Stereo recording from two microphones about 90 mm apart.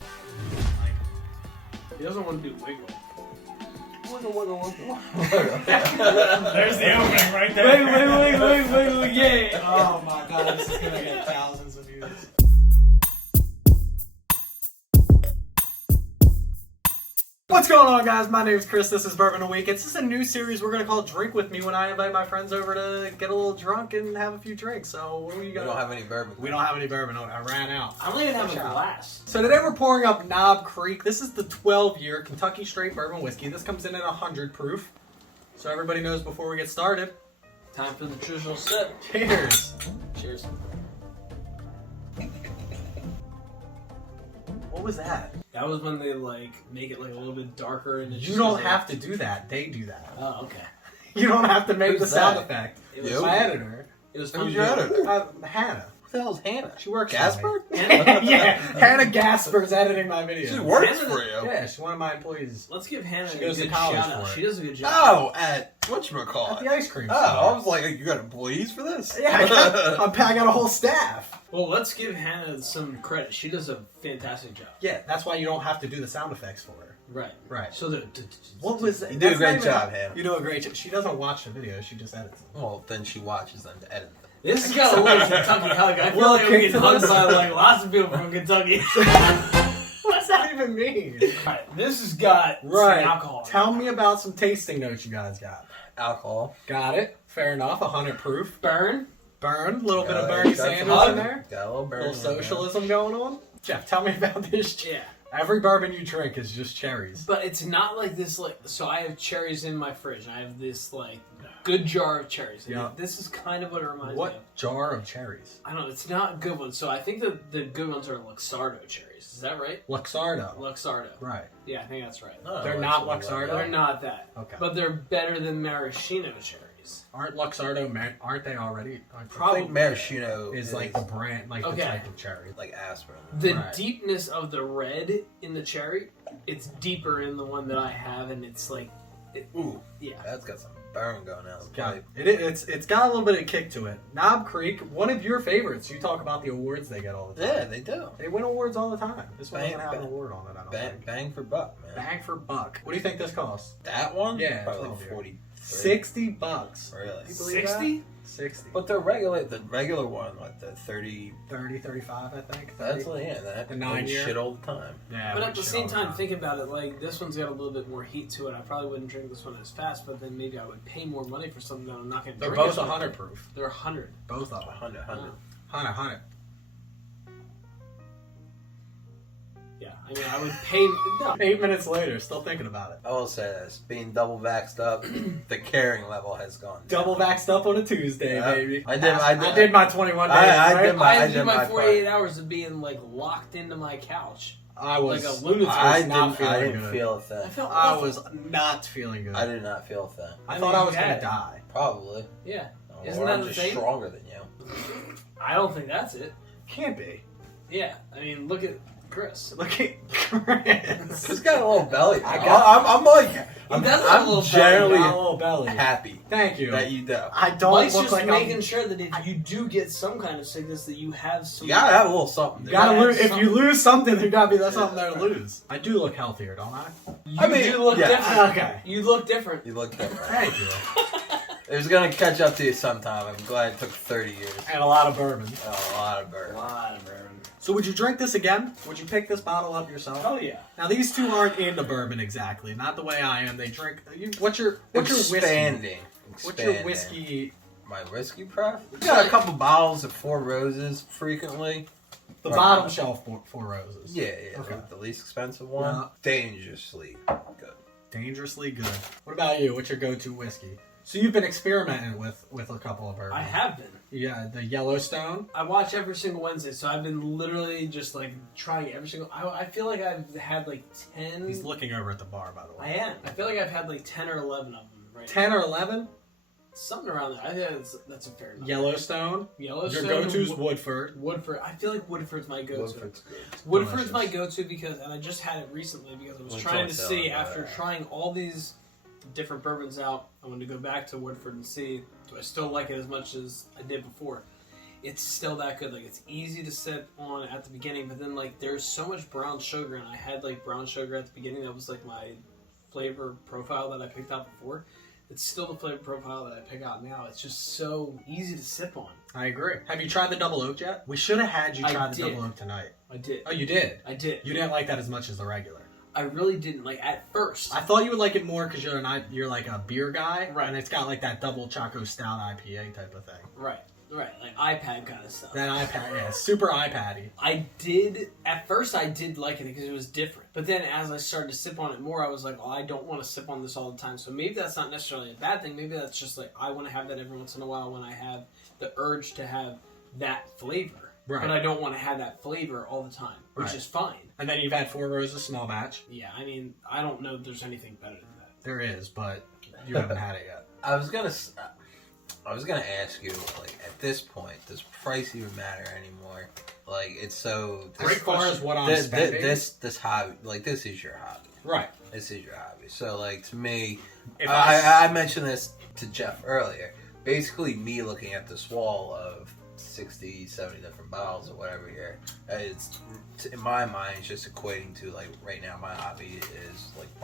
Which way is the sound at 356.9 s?
10° left (ahead or behind).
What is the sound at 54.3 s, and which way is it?
Speech, 15° left (ahead or behind).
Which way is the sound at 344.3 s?
25° right (ahead or behind).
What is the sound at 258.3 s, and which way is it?
Speech, 25° right (ahead or behind).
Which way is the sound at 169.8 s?
50° left (ahead or behind).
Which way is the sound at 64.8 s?
15° left (ahead or behind).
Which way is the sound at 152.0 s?
25° right (ahead or behind).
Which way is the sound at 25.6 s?
15° left (ahead or behind).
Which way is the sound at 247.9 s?
15° left (ahead or behind).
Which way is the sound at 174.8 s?
15° left (ahead or behind).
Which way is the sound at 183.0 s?
15° left (ahead or behind).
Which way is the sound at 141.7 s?
25° right (ahead or behind).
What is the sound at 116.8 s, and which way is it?
A man's voice, 55° left (ahead or behind).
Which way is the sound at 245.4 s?
10° left (ahead or behind).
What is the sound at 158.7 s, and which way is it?
Speech, 20° left (ahead or behind).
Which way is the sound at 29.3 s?
20° right (ahead or behind).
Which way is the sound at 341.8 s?
60° left (ahead or behind).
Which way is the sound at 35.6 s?
20° right (ahead or behind).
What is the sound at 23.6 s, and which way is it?
Speech, 15° right (ahead or behind).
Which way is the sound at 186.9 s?
25° right (ahead or behind).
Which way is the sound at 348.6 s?
25° right (ahead or behind).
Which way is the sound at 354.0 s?
15° left (ahead or behind).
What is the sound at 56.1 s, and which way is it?
Speech, 10° left (ahead or behind).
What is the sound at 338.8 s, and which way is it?
Speech, 60° left (ahead or behind).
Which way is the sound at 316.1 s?
60° left (ahead or behind).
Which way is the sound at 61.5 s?
20° right (ahead or behind).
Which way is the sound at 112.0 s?
65° left (ahead or behind).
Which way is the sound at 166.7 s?
50° left (ahead or behind).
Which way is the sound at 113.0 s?
55° left (ahead or behind).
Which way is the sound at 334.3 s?
60° left (ahead or behind).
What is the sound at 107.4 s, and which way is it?
A man's voice, 65° left (ahead or behind).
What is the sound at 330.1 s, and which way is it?
Speech, 60° left (ahead or behind).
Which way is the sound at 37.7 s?
55° left (ahead or behind).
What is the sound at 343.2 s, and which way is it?
Speech, 40° left (ahead or behind).